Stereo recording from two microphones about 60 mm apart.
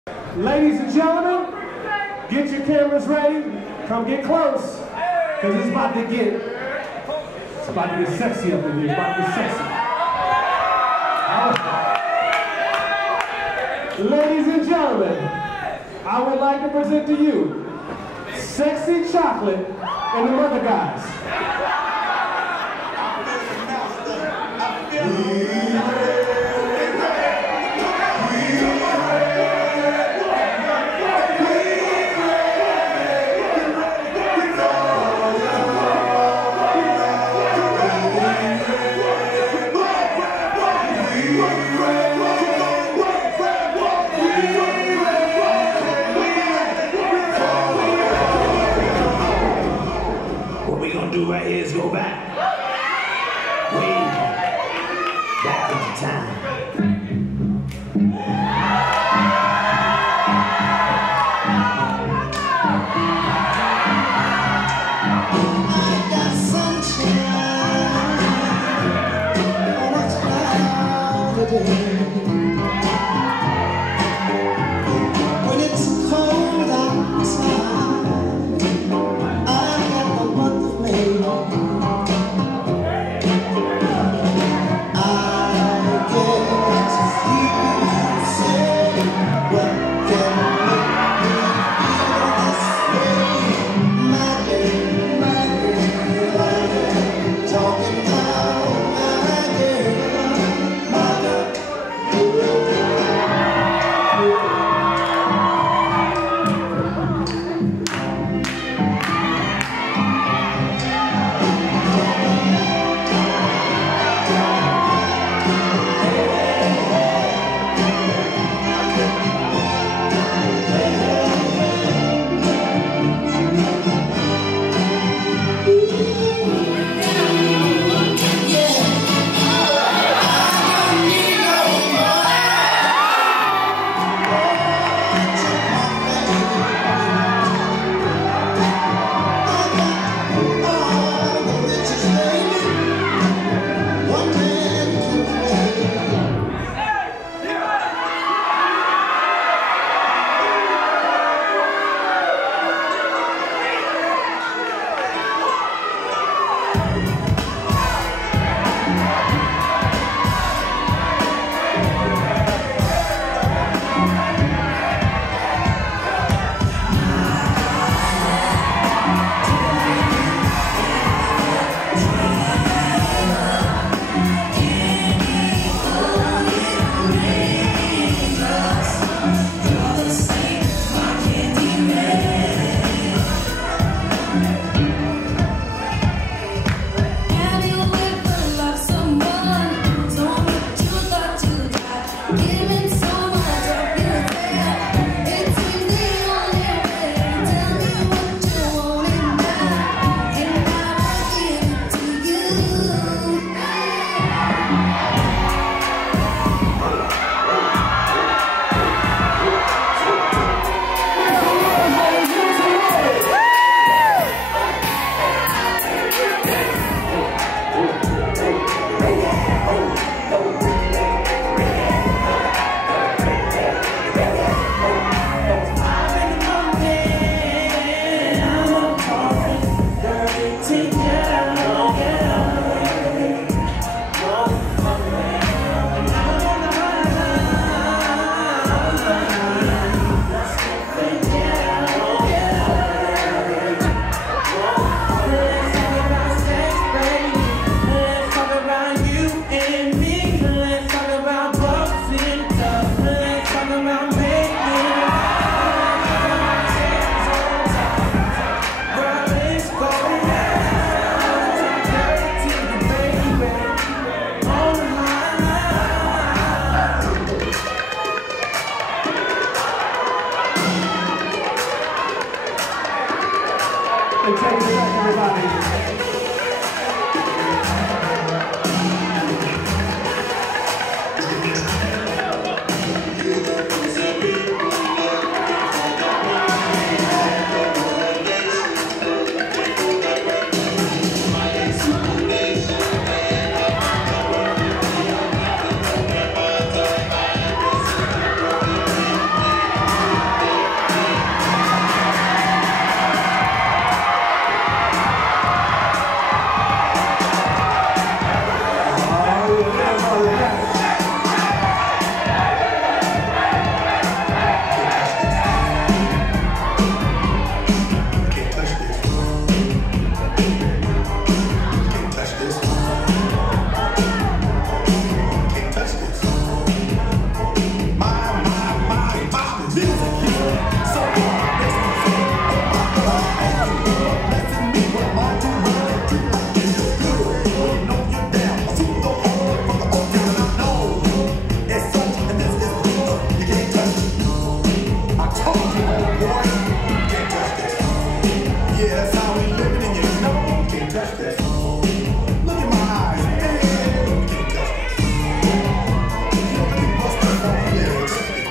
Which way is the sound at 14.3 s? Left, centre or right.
Right.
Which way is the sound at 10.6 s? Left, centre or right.
Left.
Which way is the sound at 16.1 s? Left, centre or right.
Right.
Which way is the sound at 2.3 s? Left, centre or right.
Right.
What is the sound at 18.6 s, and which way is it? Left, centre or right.
Music, right.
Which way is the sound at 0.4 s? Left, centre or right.
Right.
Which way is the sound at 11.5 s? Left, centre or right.
Centre.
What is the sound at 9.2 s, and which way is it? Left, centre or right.
Speech, centre.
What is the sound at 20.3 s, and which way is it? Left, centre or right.
Music, right.